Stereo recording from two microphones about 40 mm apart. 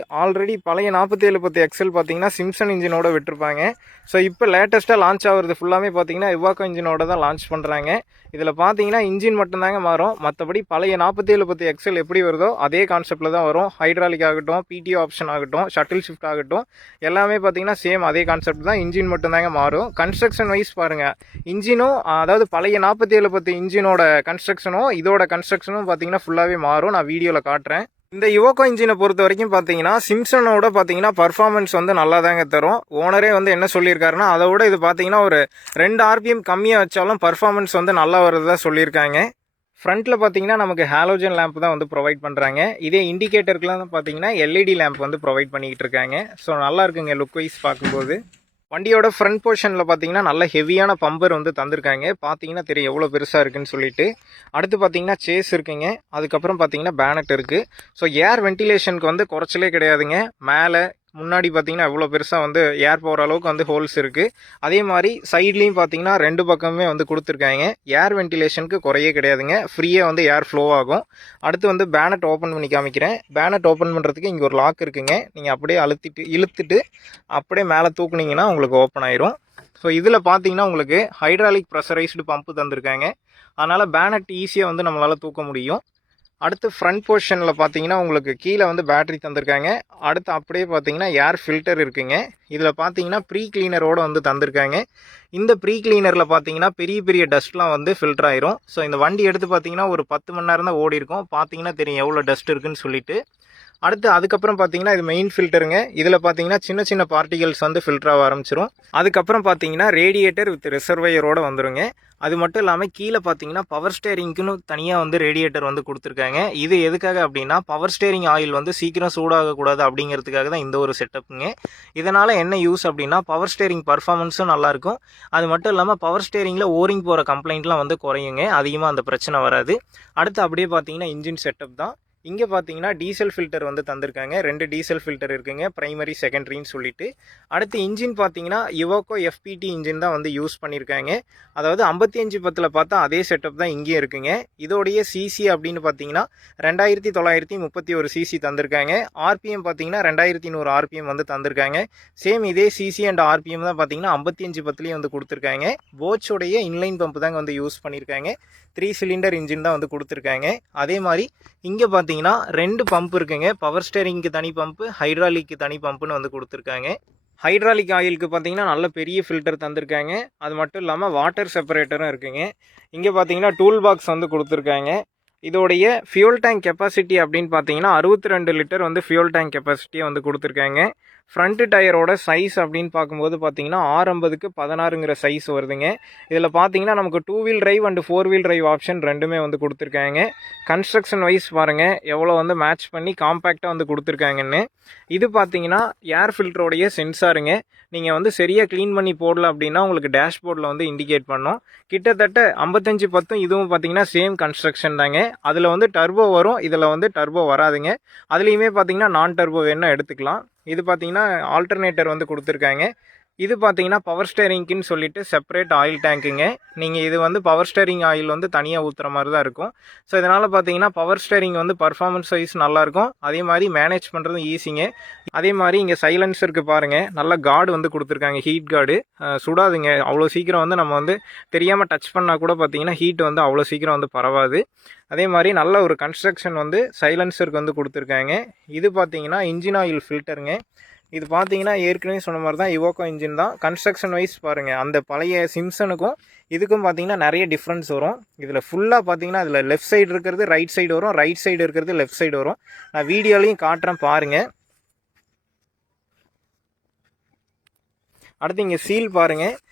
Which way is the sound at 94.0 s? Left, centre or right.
Right.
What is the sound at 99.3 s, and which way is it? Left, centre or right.
Speech, right.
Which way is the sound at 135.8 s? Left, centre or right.
Centre.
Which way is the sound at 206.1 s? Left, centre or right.
Right.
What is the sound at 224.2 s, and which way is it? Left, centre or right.
Speech, right.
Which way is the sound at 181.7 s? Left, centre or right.
Centre.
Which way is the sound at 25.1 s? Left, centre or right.
Centre.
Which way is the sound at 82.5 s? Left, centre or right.
Left.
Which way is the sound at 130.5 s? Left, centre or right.
Right.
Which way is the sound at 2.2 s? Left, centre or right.
Right.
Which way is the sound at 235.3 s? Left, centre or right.
Right.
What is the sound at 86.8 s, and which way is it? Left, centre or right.
Speech, centre.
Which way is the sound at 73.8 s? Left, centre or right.
Centre.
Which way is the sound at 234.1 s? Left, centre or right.
Centre.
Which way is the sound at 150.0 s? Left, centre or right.
Centre.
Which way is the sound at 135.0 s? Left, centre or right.
Centre.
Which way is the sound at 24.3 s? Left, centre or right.
Right.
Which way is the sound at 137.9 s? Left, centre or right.
Centre.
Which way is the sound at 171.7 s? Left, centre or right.
Centre.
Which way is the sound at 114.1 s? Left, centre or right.
Centre.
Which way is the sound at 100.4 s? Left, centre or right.
Right.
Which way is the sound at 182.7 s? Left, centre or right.
Right.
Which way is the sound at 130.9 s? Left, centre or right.
Right.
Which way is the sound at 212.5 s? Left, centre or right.
Right.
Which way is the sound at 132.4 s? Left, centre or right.
Right.